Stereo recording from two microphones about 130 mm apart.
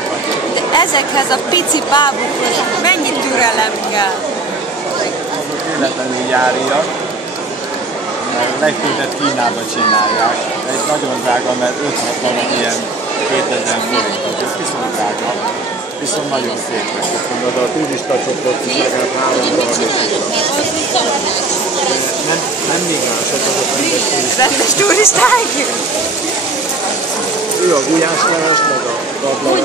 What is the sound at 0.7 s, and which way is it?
A woman's voice, 35° left (ahead or behind).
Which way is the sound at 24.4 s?
15° left (ahead or behind).